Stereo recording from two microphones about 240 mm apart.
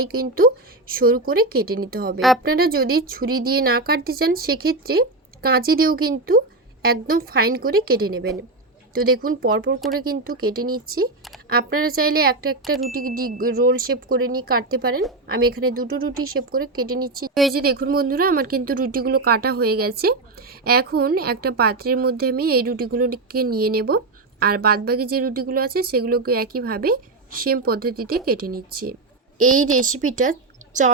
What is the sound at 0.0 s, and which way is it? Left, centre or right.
Speech, right.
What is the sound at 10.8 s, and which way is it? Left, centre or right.
Speech, right.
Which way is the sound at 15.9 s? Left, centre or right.
Right.